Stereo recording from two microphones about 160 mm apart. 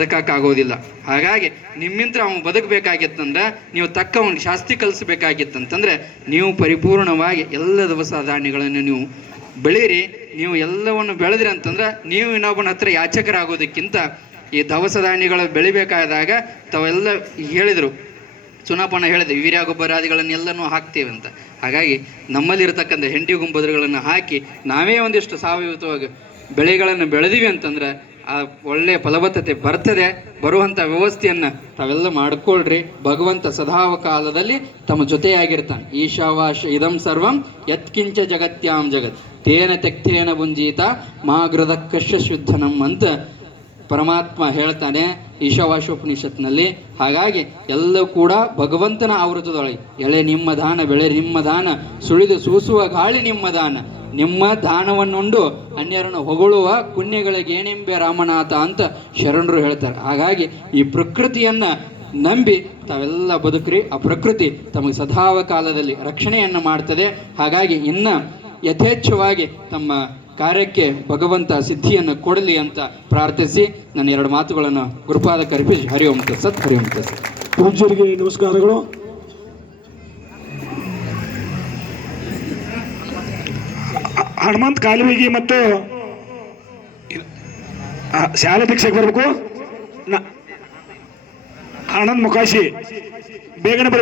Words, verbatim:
ಬದುಕಾಗೋದಿಲ್ಲ. ಹಾಗಾಗಿ ನಿಮ್ಮಿಂದ ಅವ್ನು ಬದುಕಬೇಕಾಗಿತ್ತಂದ್ರೆ ನೀವು ತಕ್ಕ ಒಂದು ಶಾಸ್ತಿ ಕಲಿಸ್ಬೇಕಾಗಿತ್ತಂತಂದ್ರೆ ನೀವು ಪರಿಪೂರ್ಣವಾಗಿ ಎಲ್ಲ ದವಸ ಧಾನ್ಯಗಳನ್ನು ನೀವು ಬೆಳೀರಿ. ನೀವು ಎಲ್ಲವನ್ನು ಬೆಳೆದ್ರಿ ಅಂತಂದ್ರೆ ನೀವು ಇನ್ನೊಬ್ಬನ ಹತ್ರ ಯಾಚಕರಾಗೋದಕ್ಕಿಂತ ಈ ದವಸ ಧಾನ್ಯಗಳು ಬೆಳಿಬೇಕಾದಾಗ ತಾವೆಲ್ಲ ಹೇಳಿದರು, ಚುನಾಪಣ ಹೇಳಿದೆ ವೀರ್ಯ ಗೊಬ್ಬರಾದಿಗಳನ್ನೆಲ್ಲನೂ ಹಾಕ್ತೇವೆ ಅಂತ. ಹಾಗಾಗಿ ನಮ್ಮಲ್ಲಿರ್ತಕ್ಕಂಥ ಹೆಂಡಿ ಗುಂಬದ್ರುಗಳನ್ನು ಹಾಕಿ ನಾವೇ ಒಂದಿಷ್ಟು ಸಾವಯವವಾಗಿ ಬೆಳೆಗಳನ್ನು ಬೆಳೆದಿವಿ ಅಂತಂದ್ರೆ ಆ ಒಳ್ಳೆಯ ಫಲವತ್ತತೆ ಬರ್ತದೆ. ಬರುವಂಥ ವ್ಯವಸ್ಥೆಯನ್ನು ತಾವೆಲ್ಲ ಮಾಡಿಕೊಳ್ರಿ. ಭಗವಂತ ಸದಾವ ಕಾಲದಲ್ಲಿ ತಮ್ಮ ಜೊತೆಯಾಗಿರ್ತಾನೆ. ಈಶಾವಾಶ ಇದಂ ಸರ್ವಂ ಯತ್ಕಿಂಚ ಜಗತ್ಯಾಂ ಜಗತ್ ತೇನ ತೆಕ್ತೇನ ಭುಂಜೀತ ಮಾಗೃದ ಕಶ್ಯ ಶುದ್ಧನಂ ಅಂತ ಪರಮಾತ್ಮ ಹೇಳ್ತಾನೆ ಈಶಾವಾಶೋಪನಿಷತ್ನಲ್ಲಿ. ಹಾಗಾಗಿ ಎಲ್ಲವೂ ಕೂಡ ಭಗವಂತನ ಆವೃತದೊಳಗೆ ಎಳೆ ನಿಮ್ಮ ದಾನ, ಬೆಳೆ ನಿಮ್ಮ ದಾನ, ಸುಳಿದು ಸೂಸುವ ಗಾಳಿ ನಿಮ್ಮ ದಾನ, ನಿಮ್ಮ ದಾನವನ್ನುಂಡು ಅನ್ಯರನ್ನು ಹೊಗಳುವ ಪುಣ್ಯಗಳಿಗೆ ಏನೆಂಬೆ ರಾಮನಾಥ ಅಂತ ಶರಣರು ಹೇಳ್ತಾರೆ. ಹಾಗಾಗಿ ಈ ಪ್ರಕೃತಿಯನ್ನು ನಂಬಿ ತಾವೆಲ್ಲ ಬದುಕ್ರಿ. ಆ ಪ್ರಕೃತಿ ತಮಗೆ ಸದಾವ ಕಾಲದಲ್ಲಿ ರಕ್ಷಣೆಯನ್ನು ಮಾಡ್ತದೆ. ಹಾಗಾಗಿ ಇನ್ನು ಯಥೇಚ್ಛವಾಗಿ ತಮ್ಮ ಕಾರ್ಯಕ್ಕೆ ಭಗವಂತ ಸಿದ್ಧಿಯನ್ನು ಕೊಡಲಿ ಅಂತ ಪ್ರಾರ್ಥಿಸಿ ನನ್ನ ಎರಡು ಮಾತುಗಳನ್ನು ಗುರುಪಾದ ಕರ್ಪಿಸಿ ಹರಿ ಓಂ ತತ್ಸತ್. ಹರಿ ಓಂ ತತ್ಸತ್. ಪೂಜ್ಯರಿಗೆ ನಮಸ್ಕಾರಗಳು. ಹನುಮಂತ್ ಕಾಲುವಿಗಿ ಮತ್ತು ಶಾಲಾ ದೀಕ್ಷೆಗೆ ಬರಬೇಕು. ಆನಂದ್ ಮುಖಾಶಿ ಬೇಗನೆ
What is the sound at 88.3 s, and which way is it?
A man's voice, 70° right (ahead or behind).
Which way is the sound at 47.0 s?
35° right (ahead or behind).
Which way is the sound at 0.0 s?
65° right (ahead or behind).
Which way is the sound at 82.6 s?
70° right (ahead or behind).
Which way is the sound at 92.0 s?
70° right (ahead or behind).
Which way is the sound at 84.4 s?
75° right (ahead or behind).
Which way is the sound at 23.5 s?
65° right (ahead or behind).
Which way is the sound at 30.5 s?
75° right (ahead or behind).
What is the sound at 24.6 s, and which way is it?
A man's voice, 35° right (ahead or behind).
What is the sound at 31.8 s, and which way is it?
A man's voice, 40° right (ahead or behind).